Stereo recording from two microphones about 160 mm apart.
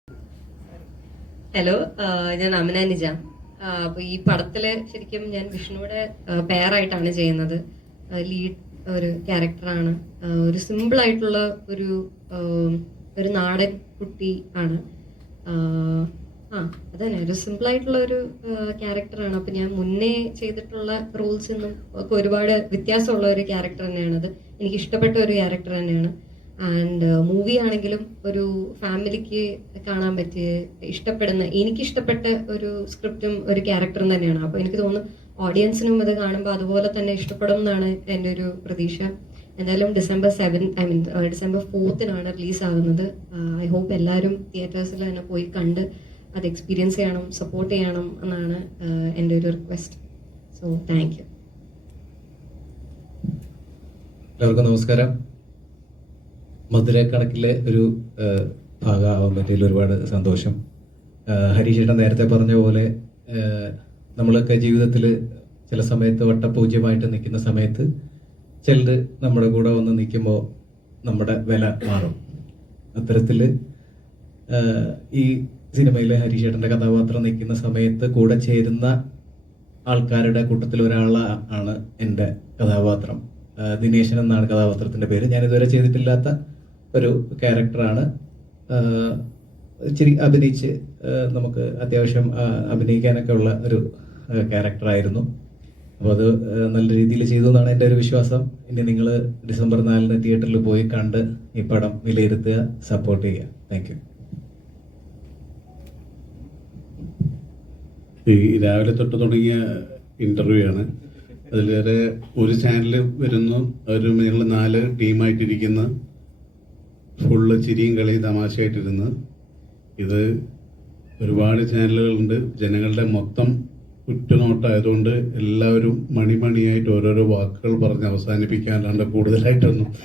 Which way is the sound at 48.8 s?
50° right (ahead or behind).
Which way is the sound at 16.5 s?
55° right (ahead or behind).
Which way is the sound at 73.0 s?
55° right (ahead or behind).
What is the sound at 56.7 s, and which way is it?
A woman's voice, 55° right (ahead or behind).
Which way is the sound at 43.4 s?
35° right (ahead or behind).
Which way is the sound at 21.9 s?
50° right (ahead or behind).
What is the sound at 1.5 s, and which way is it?
A woman's voice, 50° right (ahead or behind).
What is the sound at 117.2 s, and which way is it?
Speech, 50° right (ahead or behind).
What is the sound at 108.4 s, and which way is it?
Speech, 50° right (ahead or behind).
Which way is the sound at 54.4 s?
55° right (ahead or behind).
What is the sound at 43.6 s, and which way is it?
A woman's voice, 50° right (ahead or behind).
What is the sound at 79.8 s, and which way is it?
A man's voice, 45° right (ahead or behind).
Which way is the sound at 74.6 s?
50° right (ahead or behind).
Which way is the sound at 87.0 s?
50° right (ahead or behind).